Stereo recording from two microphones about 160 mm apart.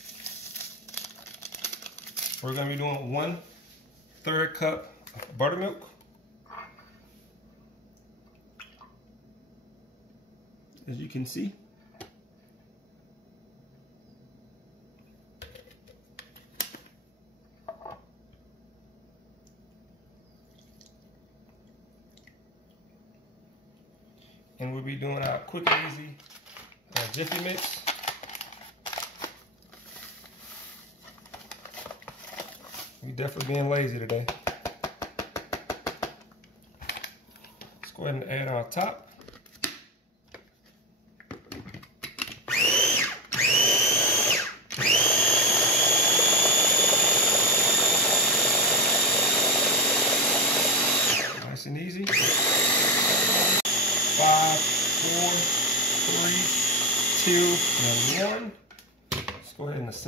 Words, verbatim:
We're going to be doing one third cup of buttermilk. As you can see. And we'll be doing our quick and easy uh, Jiffy Mix. We definitely being lazy today. Let's go ahead and add our top. Nice and easy. Five, four, three, two, and one. Let's go ahead and assemble.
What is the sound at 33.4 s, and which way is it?
Speech, 45° left (ahead or behind).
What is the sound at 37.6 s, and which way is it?
Speech, 65° left (ahead or behind).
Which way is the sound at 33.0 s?
40° left (ahead or behind).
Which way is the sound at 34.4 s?
20° left (ahead or behind).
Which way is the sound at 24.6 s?
65° left (ahead or behind).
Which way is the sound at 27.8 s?
45° left (ahead or behind).